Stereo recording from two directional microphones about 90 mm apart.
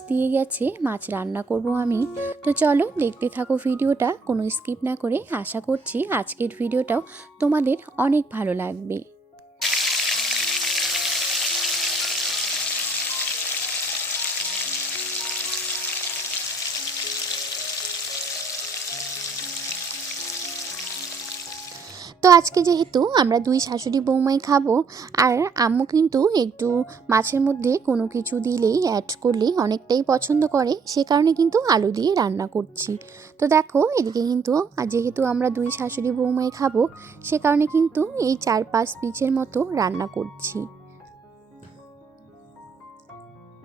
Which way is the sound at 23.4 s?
35° right (ahead or behind).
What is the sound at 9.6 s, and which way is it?
Frying, centre (ahead or behind).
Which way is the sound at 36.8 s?
25° right (ahead or behind).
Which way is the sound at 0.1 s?
20° right (ahead or behind).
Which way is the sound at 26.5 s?
30° right (ahead or behind).